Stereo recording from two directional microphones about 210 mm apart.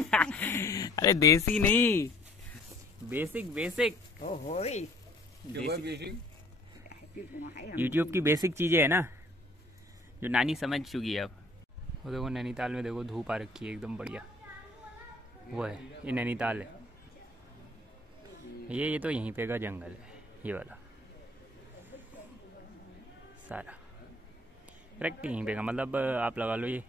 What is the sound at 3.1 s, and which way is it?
Speech, 10° right (ahead or behind).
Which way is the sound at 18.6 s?
5° right (ahead or behind).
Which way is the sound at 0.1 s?
5° left (ahead or behind).